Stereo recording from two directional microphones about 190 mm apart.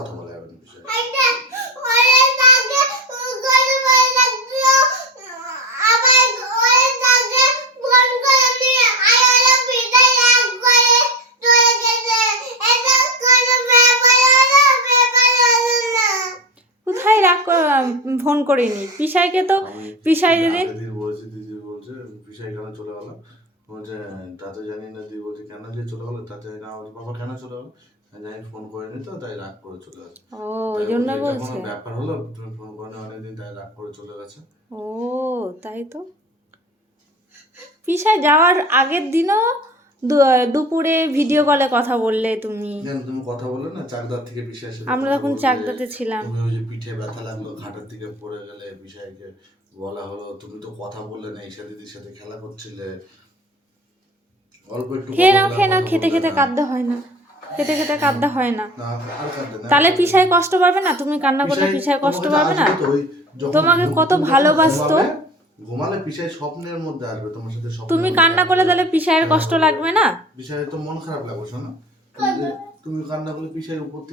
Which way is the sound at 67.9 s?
10° right (ahead or behind).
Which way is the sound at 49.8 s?
15° right (ahead or behind).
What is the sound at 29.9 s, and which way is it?
A woman's voice, 15° right (ahead or behind).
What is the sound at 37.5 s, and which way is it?
A woman's voice, 15° right (ahead or behind).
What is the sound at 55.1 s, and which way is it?
A woman's voice, 10° right (ahead or behind).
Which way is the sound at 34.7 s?
15° right (ahead or behind).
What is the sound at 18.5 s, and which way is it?
A woman's voice, 10° right (ahead or behind).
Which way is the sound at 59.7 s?
10° right (ahead or behind).